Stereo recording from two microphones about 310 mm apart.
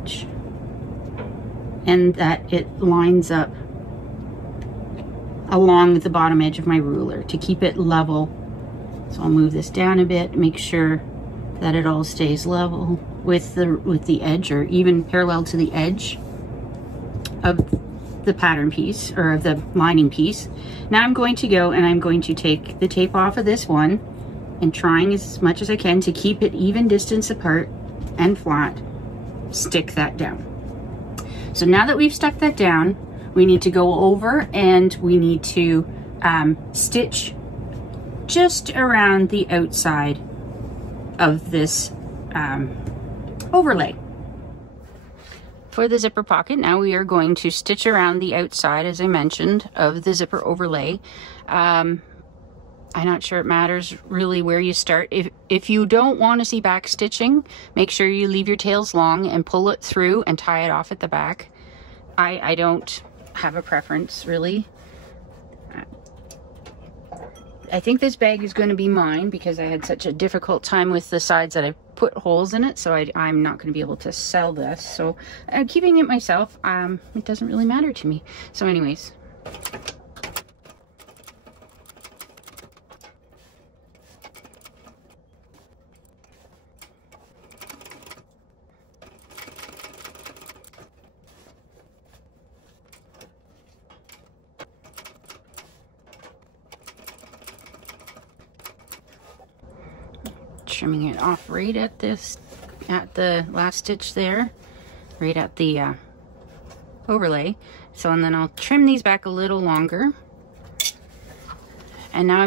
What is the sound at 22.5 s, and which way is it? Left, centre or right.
Speech, centre.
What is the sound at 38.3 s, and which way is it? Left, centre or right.
Speech, centre.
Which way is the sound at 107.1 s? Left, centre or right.
Right.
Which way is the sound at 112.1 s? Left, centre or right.
Right.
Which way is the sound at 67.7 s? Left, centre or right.
Right.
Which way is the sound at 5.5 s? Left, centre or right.
Centre.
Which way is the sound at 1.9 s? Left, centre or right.
Centre.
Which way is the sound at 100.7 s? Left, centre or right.
Right.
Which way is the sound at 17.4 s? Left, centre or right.
Centre.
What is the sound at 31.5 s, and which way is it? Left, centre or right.
Speech, centre.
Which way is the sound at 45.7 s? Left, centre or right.
Centre.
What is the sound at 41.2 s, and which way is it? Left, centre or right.
A woman's voice, centre.